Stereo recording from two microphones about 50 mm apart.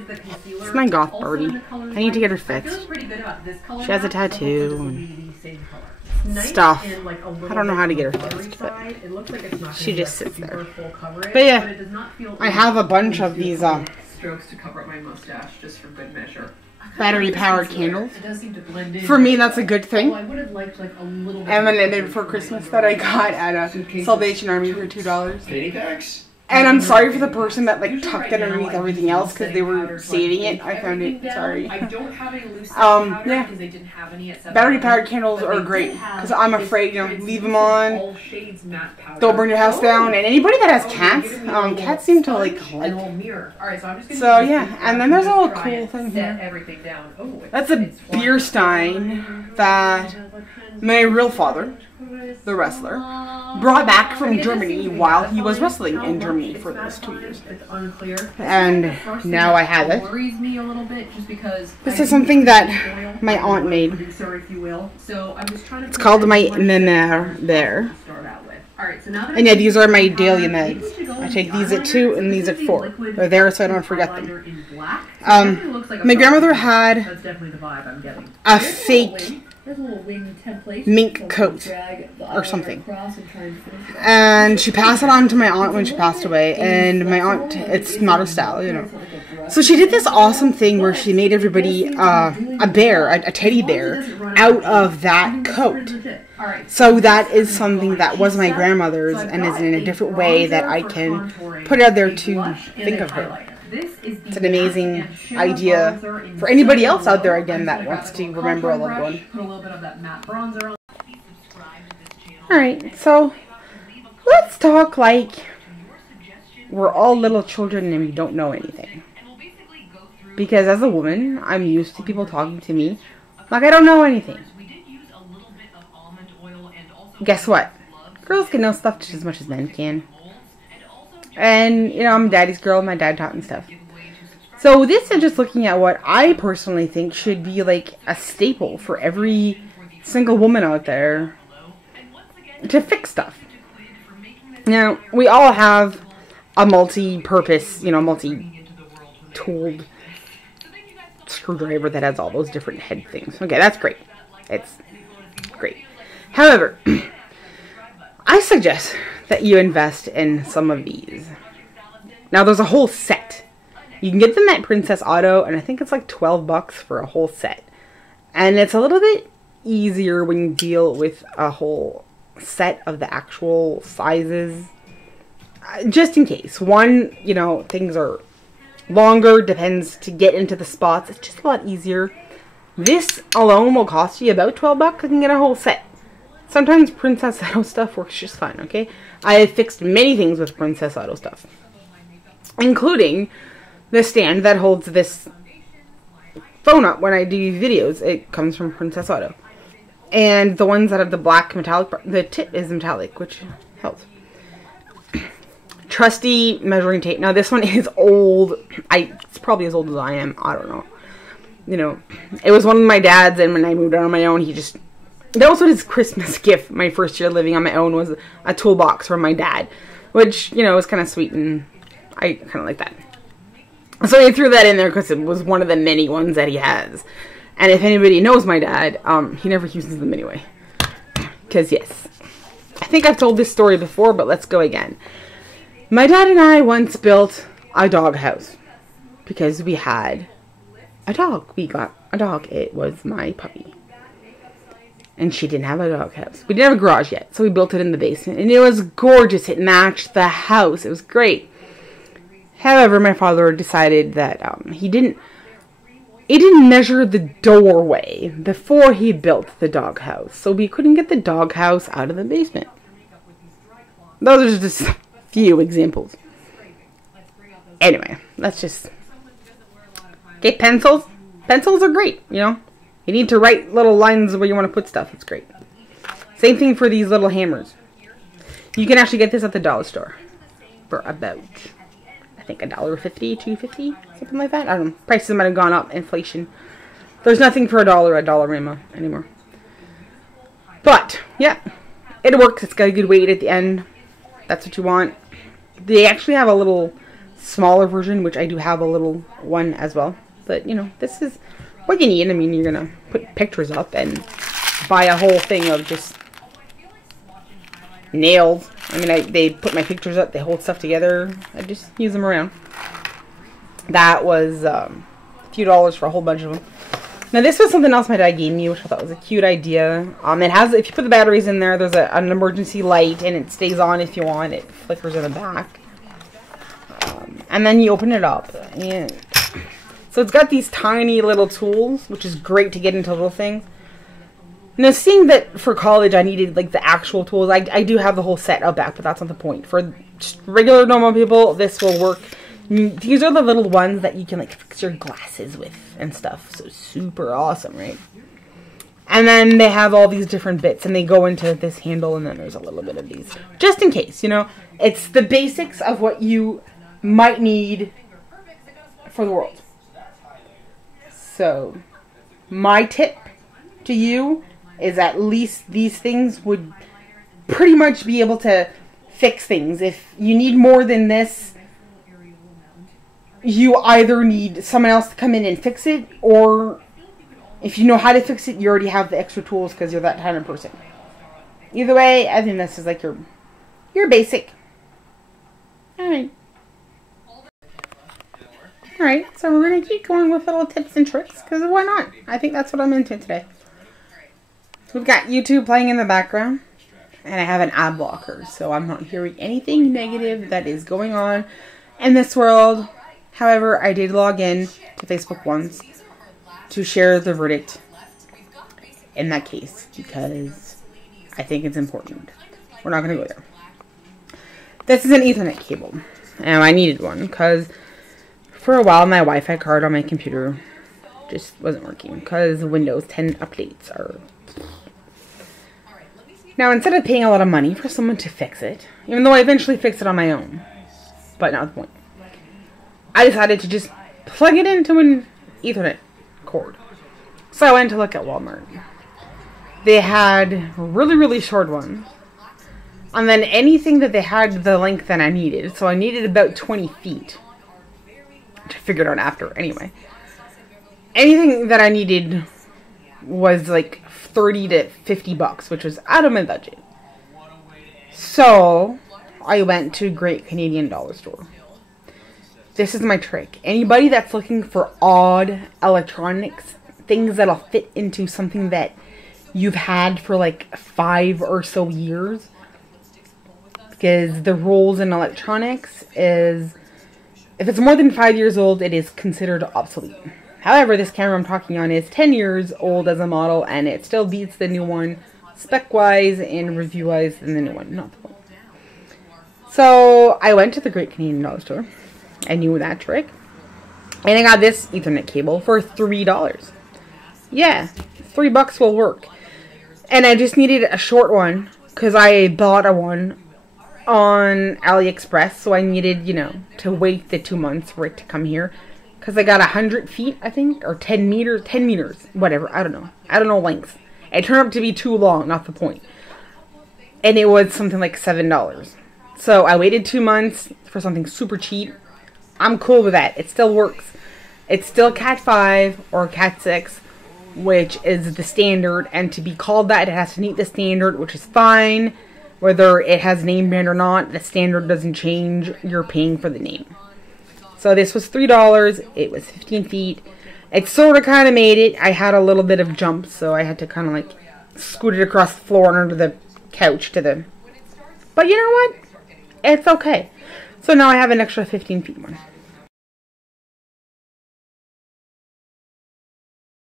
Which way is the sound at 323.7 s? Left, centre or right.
Centre.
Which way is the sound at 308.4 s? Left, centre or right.
Centre.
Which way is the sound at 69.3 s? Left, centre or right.
Centre.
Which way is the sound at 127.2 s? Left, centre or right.
Centre.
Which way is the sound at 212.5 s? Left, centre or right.
Centre.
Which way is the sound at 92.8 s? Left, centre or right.
Centre.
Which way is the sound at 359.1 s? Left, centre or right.
Centre.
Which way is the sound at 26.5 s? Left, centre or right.
Centre.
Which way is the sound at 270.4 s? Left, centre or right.
Centre.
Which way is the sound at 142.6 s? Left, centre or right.
Right.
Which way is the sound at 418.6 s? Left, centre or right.
Centre.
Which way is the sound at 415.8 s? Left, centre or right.
Right.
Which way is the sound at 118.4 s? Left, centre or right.
Right.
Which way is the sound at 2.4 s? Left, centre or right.
Right.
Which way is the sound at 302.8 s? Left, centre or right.
Right.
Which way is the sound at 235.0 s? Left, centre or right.
Centre.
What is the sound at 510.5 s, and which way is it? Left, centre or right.
Speech, centre.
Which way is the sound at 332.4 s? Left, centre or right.
Centre.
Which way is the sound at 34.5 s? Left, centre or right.
Centre.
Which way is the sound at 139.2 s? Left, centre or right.
Right.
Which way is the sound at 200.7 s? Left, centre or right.
Right.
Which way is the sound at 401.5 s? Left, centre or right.
Centre.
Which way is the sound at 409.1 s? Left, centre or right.
Centre.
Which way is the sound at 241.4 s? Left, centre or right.
Centre.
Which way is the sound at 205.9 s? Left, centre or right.
Centre.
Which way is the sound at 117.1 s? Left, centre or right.
Right.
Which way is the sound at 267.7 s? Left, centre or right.
Right.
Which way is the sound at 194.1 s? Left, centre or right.
Centre.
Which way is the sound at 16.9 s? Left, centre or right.
Centre.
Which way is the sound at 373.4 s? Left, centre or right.
Centre.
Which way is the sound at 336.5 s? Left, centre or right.
Centre.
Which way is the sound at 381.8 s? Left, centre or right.
Centre.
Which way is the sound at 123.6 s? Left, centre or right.
Right.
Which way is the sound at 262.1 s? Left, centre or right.
Right.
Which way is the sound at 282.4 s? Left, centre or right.
Centre.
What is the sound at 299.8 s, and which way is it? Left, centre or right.
Speech, centre.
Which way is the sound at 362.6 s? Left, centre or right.
Right.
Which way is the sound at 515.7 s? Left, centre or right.
Centre.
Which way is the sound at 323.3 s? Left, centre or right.
Right.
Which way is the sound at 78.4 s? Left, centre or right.
Centre.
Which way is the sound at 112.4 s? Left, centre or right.
Right.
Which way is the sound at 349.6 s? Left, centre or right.
Right.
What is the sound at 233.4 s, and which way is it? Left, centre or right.
Speech, right.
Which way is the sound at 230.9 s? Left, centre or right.
Right.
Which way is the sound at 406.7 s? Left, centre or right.
Centre.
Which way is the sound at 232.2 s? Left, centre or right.
Centre.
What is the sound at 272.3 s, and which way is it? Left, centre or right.
Speech, centre.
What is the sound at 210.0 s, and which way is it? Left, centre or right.
Speech, centre.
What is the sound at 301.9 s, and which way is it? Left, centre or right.
Speech, centre.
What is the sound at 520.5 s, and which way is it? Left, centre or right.
Speech, right.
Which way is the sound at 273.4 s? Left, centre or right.
Right.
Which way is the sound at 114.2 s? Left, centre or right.
Right.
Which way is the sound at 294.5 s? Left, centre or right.
Centre.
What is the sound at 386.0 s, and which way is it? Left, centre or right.
Speech, right.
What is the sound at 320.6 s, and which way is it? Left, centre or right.
Speech, centre.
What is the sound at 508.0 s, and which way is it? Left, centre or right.
Speech, centre.